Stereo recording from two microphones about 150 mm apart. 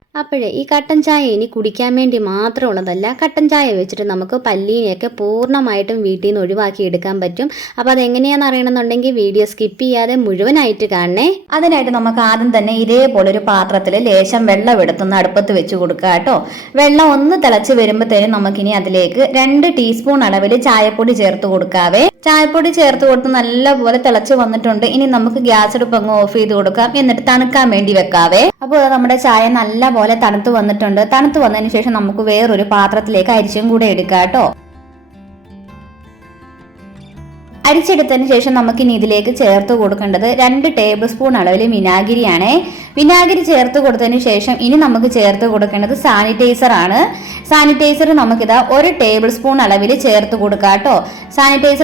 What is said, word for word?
അപ്പോഴേ ഈ കട്ടൻ ചായ ഇനി കുടിക്കാൻ വേണ്ടി മാത്രമുള്ളതല്ല, കട്ടൻ ചായ വെച്ചിട്ട് നമുക്ക് പല്ലീനെയൊക്കെ പൂർണ്ണമായിട്ടും വീട്ടിൽ നിന്ന് ഒഴിവാക്കി എടുക്കാൻ പറ്റും. അപ്പോൾ അതെങ്ങനെയാണെന്ന് അറിയണമെന്നുണ്ടെങ്കിൽ വീഡിയോ സ്കിപ്പ് ചെയ്യാതെ മുഴുവനായിട്ട് കാണണേ. അതിനായിട്ട് നമുക്ക് ആദ്യം തന്നെ ഇതേപോലെ ഒരു പാത്രത്തിൽ ലേശം വെള്ളം എടുത്തൊന്ന് അടുപ്പത്ത് വെച്ച് കൊടുക്കുക കേട്ടോ. വെള്ളം ഒന്ന് തിളച്ച് വരുമ്പോഴത്തേനും നമുക്കിനി അതിലേക്ക് രണ്ട് ടീസ്പൂൺ അളവിൽ ചായപ്പൊടി ചേർത്ത് കൊടുക്കാവേ. ചായപ്പൊടി ചേർത്ത് കൊടുത്ത് നല്ലപോലെ തിളച്ച് വന്നിട്ടുണ്ട്. ഇനി നമുക്ക് ഗ്യാസ് അടുപ്പ് അങ്ങ് ഓഫ് ചെയ്ത് കൊടുക്കാം, എന്നിട്ട് തണുക്കാൻ വേണ്ടി വെക്കാവേ. അപ്പോൾ നമ്മുടെ ചായ നല്ല പോലെ തണുത്ത് വന്നിട്ടുണ്ട്. തണുത്ത് വന്നതിന് ശേഷം നമുക്ക് വേറൊരു പാത്രത്തിലേക്ക് അരിച്ചും കൂടെ എടുക്കാം കേട്ടോ. അരിച്ചെടുത്തതിന് ശേഷം നമുക്കിനി ഇതിലേക്ക് ചേർത്ത് കൊടുക്കേണ്ടത് രണ്ട് ടേബിൾ സ്പൂൺ അളവിൽ വിനാഗിരിയാണേ. വിനാഗിരി ചേർത്ത് കൊടുത്തതിന് ശേഷം ഇനി നമുക്ക് ചേർത്ത് കൊടുക്കേണ്ടത് സാനിറ്റൈസർ ആണ്. സാനിറ്റൈസർ നമുക്കിതാ ഒരു ടേബിൾ സ്പൂൺ അളവിൽ ചേർത്ത് കൊടുക്കാം കേട്ടോ. സാനിറ്റൈസർ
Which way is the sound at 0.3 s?
25° right (ahead or behind).